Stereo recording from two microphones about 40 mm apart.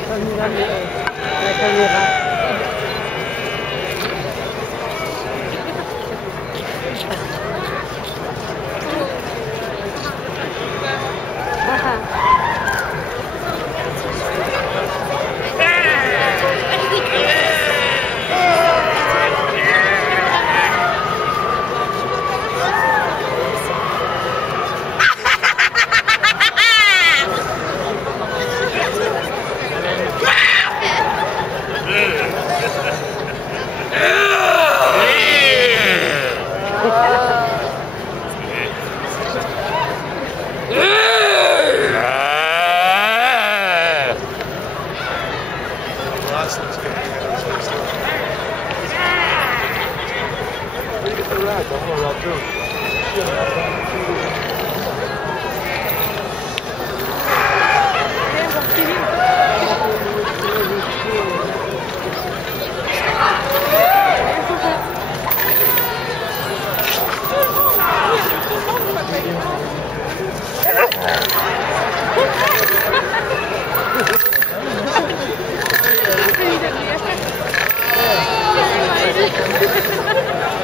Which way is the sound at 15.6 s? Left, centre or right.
Centre.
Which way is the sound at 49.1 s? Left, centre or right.
Right.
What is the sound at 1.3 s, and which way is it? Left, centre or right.
Speech, left.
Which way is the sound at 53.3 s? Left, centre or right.
Centre.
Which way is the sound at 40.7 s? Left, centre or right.
Right.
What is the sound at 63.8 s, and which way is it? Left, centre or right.
Run, centre.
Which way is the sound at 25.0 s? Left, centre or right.
Centre.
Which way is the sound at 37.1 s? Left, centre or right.
Right.